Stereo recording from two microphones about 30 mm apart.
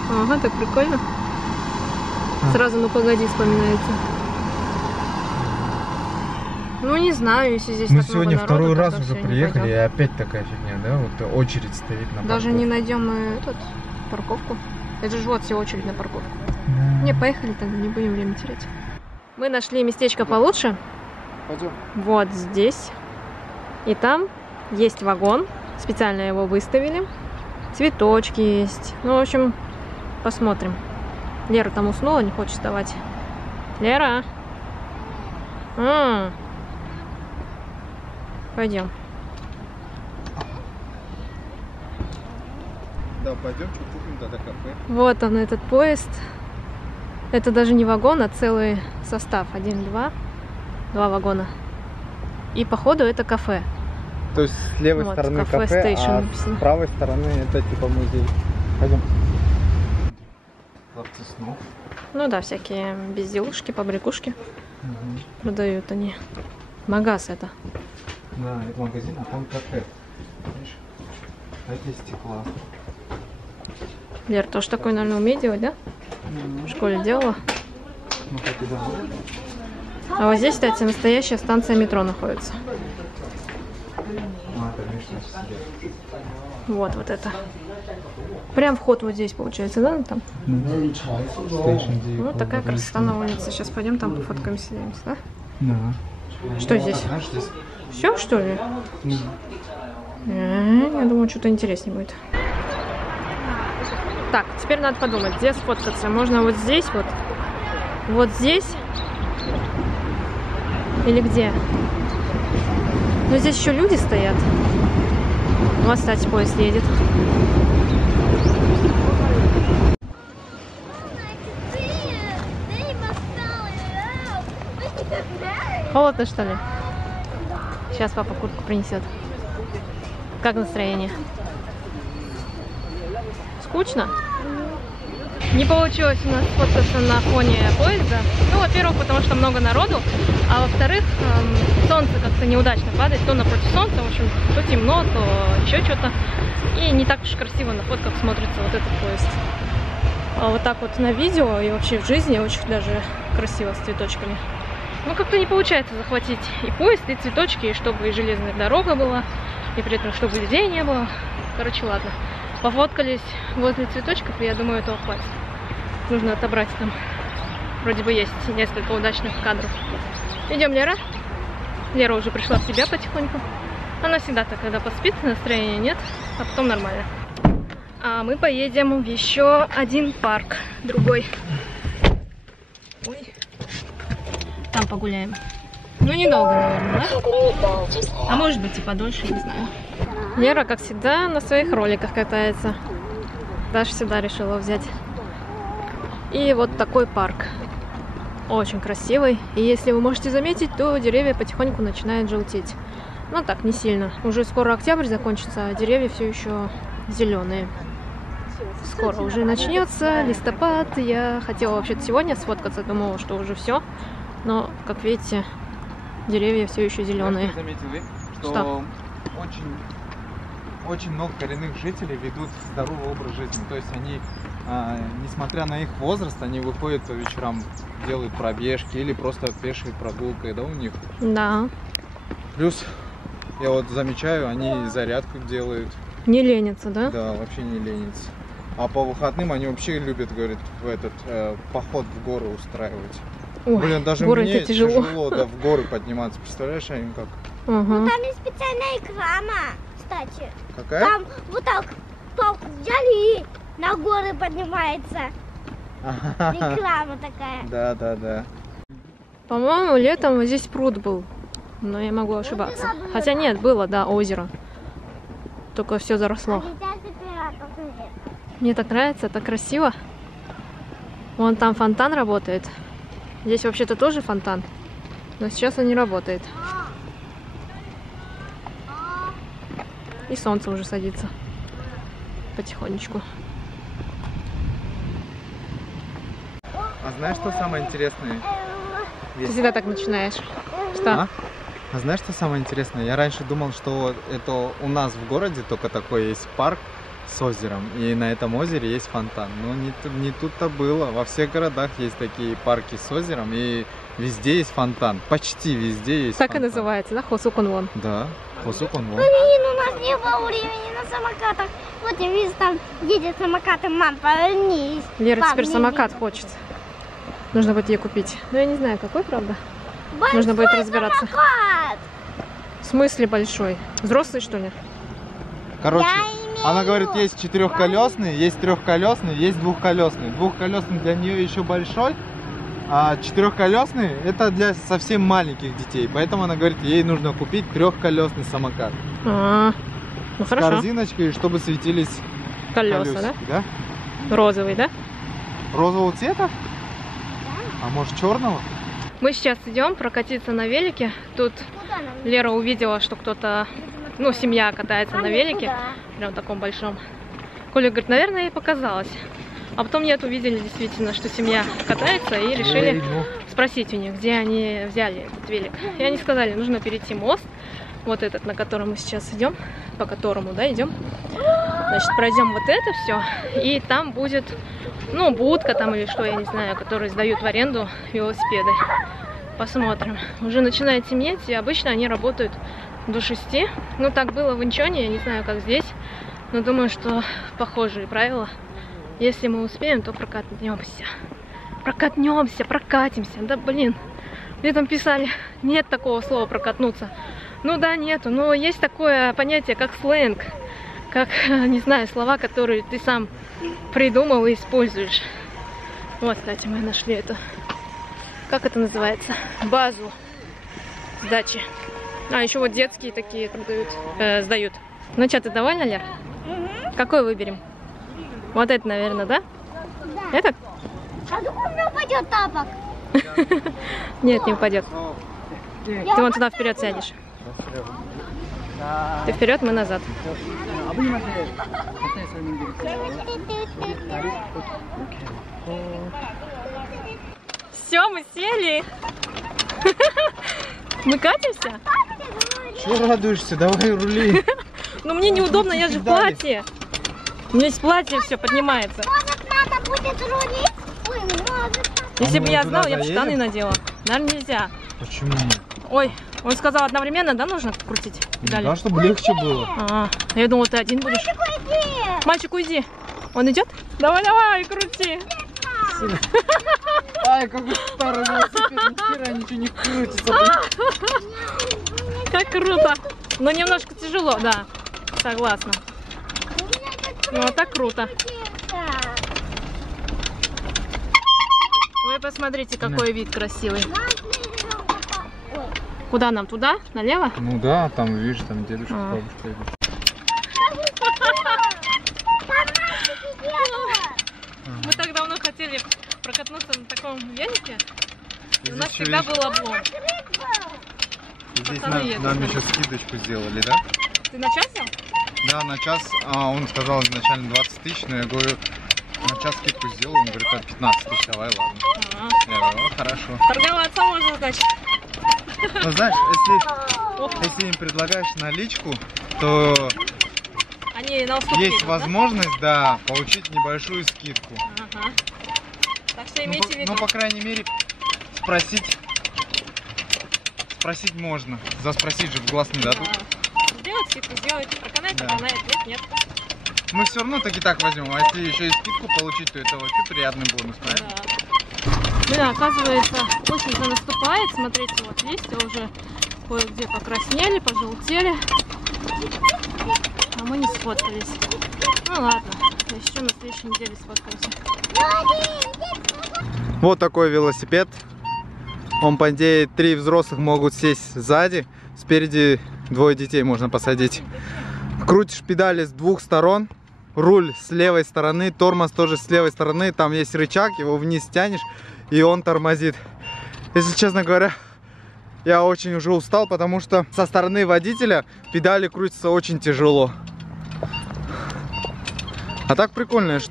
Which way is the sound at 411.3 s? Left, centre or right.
Left.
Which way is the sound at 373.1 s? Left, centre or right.
Centre.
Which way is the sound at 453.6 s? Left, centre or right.
Left.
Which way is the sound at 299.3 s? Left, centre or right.
Centre.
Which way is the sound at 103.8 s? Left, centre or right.
Left.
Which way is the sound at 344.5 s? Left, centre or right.
Left.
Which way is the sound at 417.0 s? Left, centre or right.
Centre.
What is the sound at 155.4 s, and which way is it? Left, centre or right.
Speech, centre.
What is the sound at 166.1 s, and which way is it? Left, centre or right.
Speech, centre.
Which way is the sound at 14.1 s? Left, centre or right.
Left.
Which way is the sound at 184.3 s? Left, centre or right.
Left.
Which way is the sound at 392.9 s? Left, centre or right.
Left.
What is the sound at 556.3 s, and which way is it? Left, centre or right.
Honk, left.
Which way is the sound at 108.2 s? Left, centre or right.
Centre.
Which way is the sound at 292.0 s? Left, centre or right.
Left.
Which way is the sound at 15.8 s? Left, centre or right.
Left.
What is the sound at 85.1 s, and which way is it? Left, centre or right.
Speech, left.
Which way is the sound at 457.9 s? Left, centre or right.
Left.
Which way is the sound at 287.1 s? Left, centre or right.
Left.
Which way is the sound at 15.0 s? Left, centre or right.
Left.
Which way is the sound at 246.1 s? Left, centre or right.
Centre.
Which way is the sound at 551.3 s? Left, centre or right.
Left.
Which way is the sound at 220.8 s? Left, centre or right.
Left.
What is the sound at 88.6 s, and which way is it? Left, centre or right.
A woman's voice, centre.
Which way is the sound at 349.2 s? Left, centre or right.
Left.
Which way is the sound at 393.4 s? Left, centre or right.
Centre.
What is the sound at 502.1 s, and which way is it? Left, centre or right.
Speech, left.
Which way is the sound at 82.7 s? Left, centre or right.
Left.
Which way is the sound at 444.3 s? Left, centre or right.
Centre.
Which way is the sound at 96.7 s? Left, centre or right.
Centre.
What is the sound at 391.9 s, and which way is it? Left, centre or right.
Speech, left.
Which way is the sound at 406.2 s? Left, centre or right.
Left.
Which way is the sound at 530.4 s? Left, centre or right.
Centre.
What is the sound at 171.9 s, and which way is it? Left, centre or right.
Speech, centre.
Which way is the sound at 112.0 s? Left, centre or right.
Centre.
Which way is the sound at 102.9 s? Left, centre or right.
Centre.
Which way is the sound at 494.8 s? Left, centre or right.
Left.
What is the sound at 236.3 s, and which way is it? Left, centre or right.
Speech, right.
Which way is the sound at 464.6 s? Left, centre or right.
Centre.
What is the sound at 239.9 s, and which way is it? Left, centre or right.
Speech, centre.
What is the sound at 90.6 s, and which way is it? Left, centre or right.
Speech, centre.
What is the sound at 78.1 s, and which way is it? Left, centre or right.
Speech, left.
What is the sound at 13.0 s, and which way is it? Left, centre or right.
Speech, left.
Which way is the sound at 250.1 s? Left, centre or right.
Centre.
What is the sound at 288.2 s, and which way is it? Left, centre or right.
Speech, left.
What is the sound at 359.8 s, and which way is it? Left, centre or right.
Speech, centre.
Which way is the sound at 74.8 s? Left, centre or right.
Centre.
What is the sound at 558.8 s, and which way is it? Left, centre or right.
Speech, centre.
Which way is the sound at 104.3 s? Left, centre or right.
Centre.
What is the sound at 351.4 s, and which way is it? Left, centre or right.
Speech, left.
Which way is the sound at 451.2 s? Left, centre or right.
Left.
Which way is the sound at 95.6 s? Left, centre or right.
Left.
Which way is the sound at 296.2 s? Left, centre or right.
Left.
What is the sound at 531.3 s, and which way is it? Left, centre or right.
Speech, left.